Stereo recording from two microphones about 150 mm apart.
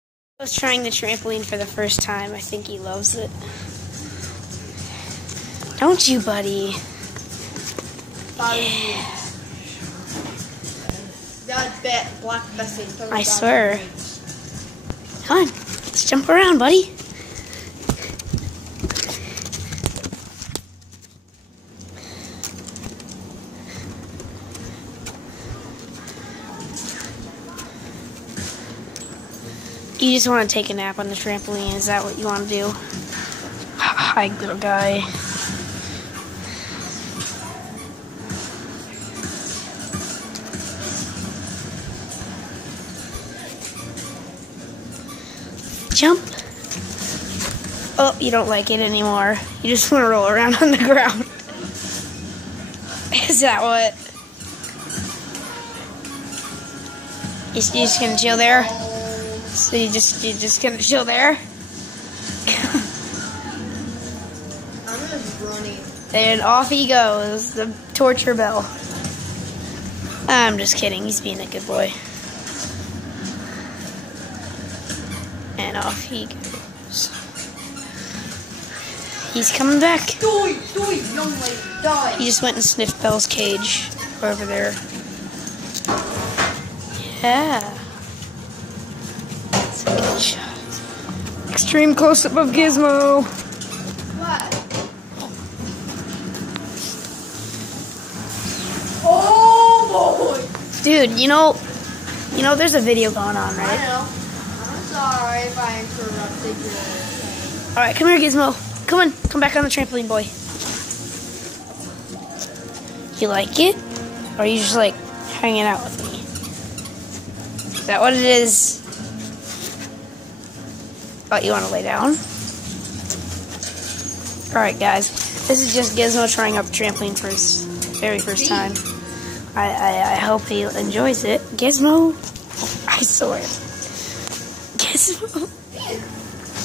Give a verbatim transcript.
I was trying the trampoline for the first time. I think he loves it. Don't you, buddy? Yeah. I swear. Come on, let's jump around, buddy. You just want to take a nap on the trampoline, is that what you want to do? Hi, little guy. Jump. Oh, you don't like it anymore. You just want to roll around on the ground. Is that what? You're just gonna chill there? So you just you just gonna chill there? I'm just running. And off he goes, the torture bell. I'm just kidding, he's being a good boy. And off he goes. He's coming back. Die, die, young lady, die. He just went and sniffed Belle's cage over there. Yeah. That's a good shot. Extreme close-up of Gizmo. What? Oh boy. Dude, you know, you know, there's a video going on, right? I know. Sorry if I interrupted you. Alright, come here, Gizmo. Come on, come back on the trampoline, boy. You like it? Or are you just like hanging out with me? Is that what it is? Oh, you want to lay down? Alright, guys. This is just Gizmo trying out the trampoline for his very first time. I, I, I hope he enjoys it. Gizmo? I swear. Gizmo.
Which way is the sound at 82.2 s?
5° left (ahead or behind).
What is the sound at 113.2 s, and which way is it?
Speech, centre (ahead or behind).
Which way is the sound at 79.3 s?
Centre (ahead or behind).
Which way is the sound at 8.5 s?
5° left (ahead or behind).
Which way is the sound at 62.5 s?
15° left (ahead or behind).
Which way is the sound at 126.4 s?
15° right (ahead or behind).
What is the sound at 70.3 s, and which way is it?
Speech, 5° left (ahead or behind).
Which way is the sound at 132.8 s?
20° right (ahead or behind).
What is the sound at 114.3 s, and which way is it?
Speech, centre (ahead or behind).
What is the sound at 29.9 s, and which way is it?
A woman's voice, 5° left (ahead or behind).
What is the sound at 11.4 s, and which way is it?
A woman's voice, centre (ahead or behind).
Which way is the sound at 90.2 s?
5° left (ahead or behind).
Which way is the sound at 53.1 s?
5° left (ahead or behind).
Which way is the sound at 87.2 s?
5° left (ahead or behind).